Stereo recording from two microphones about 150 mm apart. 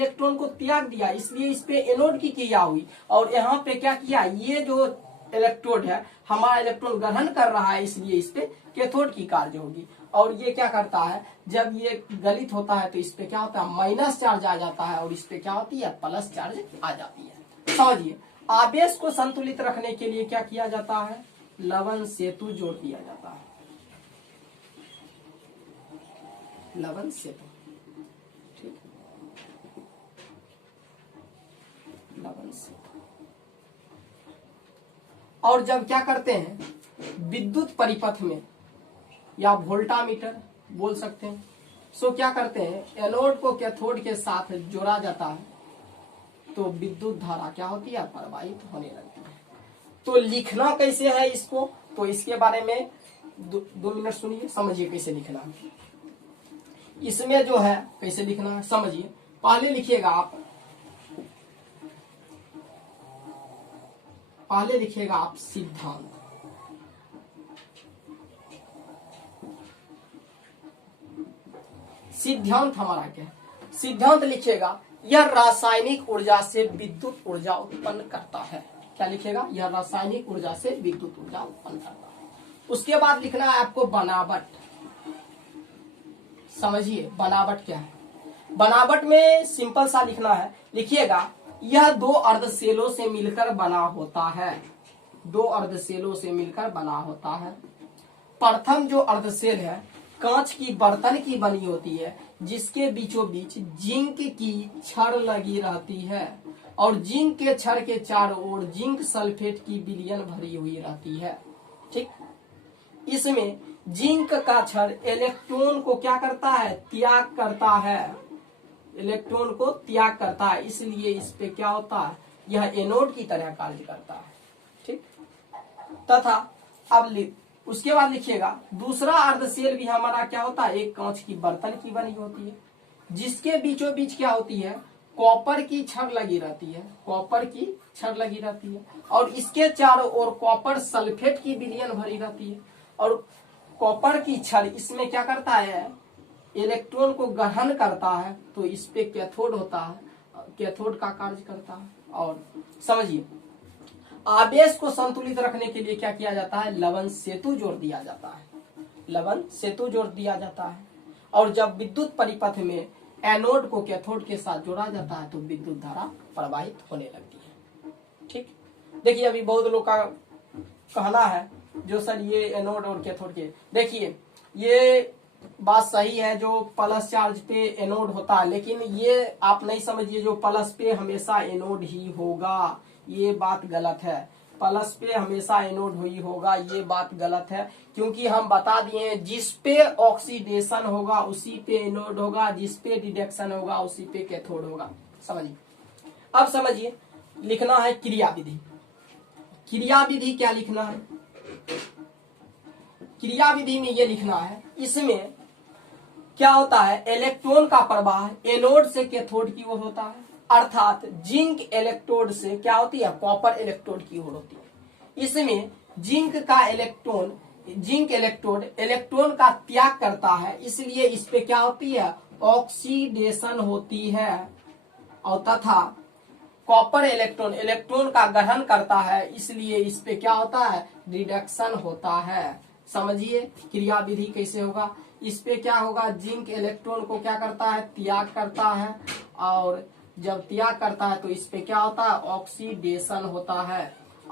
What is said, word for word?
Electron को त्याग दिया, इसलिए इस पे एनोड की क्रिया हुई और यहाँ पे क्या किया, ये जो इलेक्ट्रोड है हमारा इलेक्ट्रॉन ग्रहण कर रहा है, इसलिए इस पे कैथोड की कार्य होगी। और ये क्या करता है, जब ये गलित होता है तो इस पे क्या होता है, माइनस चार्ज आ जाता है और इस पे क्या होती है, प्लस चार्ज आ जाती है। समझिए, आवेश को संतुलित रखने के लिए क्या किया जाता है, लवण सेतु जोड़ दिया जाता है, लवण सेतु, ठीक, लवण सेतु। और जब क्या करते हैं, विद्युत परिपथ में या वोल्टामीटर बोल सकते हैं, सो क्या करते हैं, एनोड को कैथोड के साथ जोड़ा जाता है तो विद्युत धारा क्या होती है, प्रवाहित होने लगती है। तो लिखना कैसे है इसको, तो इसके बारे में दो, दो मिनट सुनिए, समझिए कैसे लिखना है। इसमें जो है कैसे लिखना है समझिए, पहले लिखिएगा आप, पहले लिखिएगा आप सिद्धांत, सिद्धांत हमारा क्या है, सिद्धांत लिखिएगा, यह रासायनिक ऊर्जा से विद्युत ऊर्जा उत्पन्न करता है। क्या लिखिएगा, यह रासायनिक ऊर्जा से विद्युत ऊर्जा उत्पन्न करता है। उसके बाद लिखना है आपको बनावट, समझिए बनावट क्या है। बनावट में सिंपल सा लिखना है, लिखिएगा, यह दो अर्धसेलों से मिलकर बना होता है, दो अर्धसेलों से मिलकर बना होता है। प्रथम जो अर्धसेल है कांच की बर्तन की बनी होती है, जिसके बीचों बीच जिंक की छड़ लगी रहती है और जिंक के छड़ के चारों ओर जिंक सल्फेट की विलयन भरी हुई रहती है, ठीक। इसमें जिंक का छड़ इलेक्ट्रॉन को क्या करता है, त्याग करता है, इलेक्ट्रॉन को त्याग करता है, इसलिए इस पे क्या होता है, यह एनोड की तरह कार्य करता है, ठीक। तथा अब उसके बाद लिखिएगा, दूसरा अर्धसेल भी हमारा क्या होता है, एक कांच की बर्तन की बनी होती है, जिसके बीचों बीच क्या होती है, कॉपर की छड़ लगी रहती है, कॉपर की छड़ लगी रहती है और इसके चारों ओर कॉपर सल्फेट की विलयन भरी रहती है। और कॉपर की छड़ इसमें क्या करता है, इलेक्ट्रॉन को ग्रहण करता है, तो इस पे कैथोड होता है, कैथोड का कार्य करता है। और समझिए, आवेश को संतुलित रखने के लिए क्या किया जाता है, लवण सेतु जोड़ दिया जाता है, लवण सेतु जोड़ दिया जाता है। और जब विद्युत परिपथ में एनोड को कैथोड के साथ जोड़ा जाता है तो विद्युत धारा प्रवाहित होने लगती है, ठीक। देखिए, अभी बहुत लोग का कहना है जो सर ये एनोड और कैथोड के, देखिए ये बात सही है, जो प्लस चार्ज पे एनोड होता है, लेकिन ये आप नहीं समझिए जो प्लस पे हमेशा एनोड ही होगा, ये बात गलत है। प्लस पे हमेशा एनोड ही होगा, ये बात गलत है, क्योंकि हम बता दिए जिस पे ऑक्सीडेशन होगा उसी पे एनोड होगा, जिस पे रिडक्शन होगा उसी पे कैथोड होगा। समझिए, अब समझिए लिखना है क्रिया विधि। क्रिया विधि क्या लिखना है, क्रिया विधि में ये लिखना है, इसमें क्या होता है, इलेक्ट्रॉन का प्रवाह एनोड से कैथोड की ओर होता है, अर्थात जिंक इलेक्ट्रोड से क्या होती है, कॉपर इलेक्ट्रोड की ओर होती है। इसमें जिंक का इलेक्ट्रॉन जिंक इलेक्ट्रोड इलेक्ट्रॉन का त्याग करता है, इसलिए इस पे क्या होती है, ऑक्सीडेशन होती है। और तथा कॉपर इलेक्ट्रॉन इलेक्ट्रॉन का ग्रहण करता है, इसलिए इस पे क्या होता है, रिडक्शन होता है। समझिए क्रिया विधि कैसे होगा, इस पे क्या होगा, जिंक इलेक्ट्रॉन को क्या करता है, त्याग करता है, और जब त्याग करता है तो इस पे क्या होता है, ऑक्सीडेशन होता है।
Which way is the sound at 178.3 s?
25° right (ahead or behind).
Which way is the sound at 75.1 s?
5° right (ahead or behind).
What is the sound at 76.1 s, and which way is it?
A woman's voice, 15° left (ahead or behind).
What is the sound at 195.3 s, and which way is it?
Speech, 20° right (ahead or behind).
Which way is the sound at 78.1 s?
Centre (ahead or behind).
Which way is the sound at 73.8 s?
25° right (ahead or behind).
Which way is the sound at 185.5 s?
15° right (ahead or behind).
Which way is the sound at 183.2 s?
20° right (ahead or behind).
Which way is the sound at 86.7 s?
30° right (ahead or behind).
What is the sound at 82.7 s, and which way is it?
A woman's voice, 35° right (ahead or behind).